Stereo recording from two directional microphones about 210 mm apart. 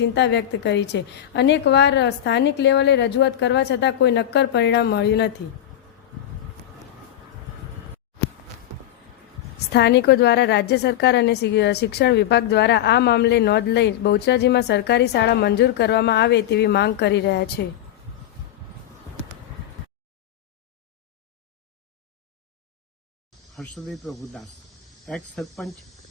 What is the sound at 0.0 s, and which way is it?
A woman's voice, 55° left (ahead or behind).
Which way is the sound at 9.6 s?
50° left (ahead or behind).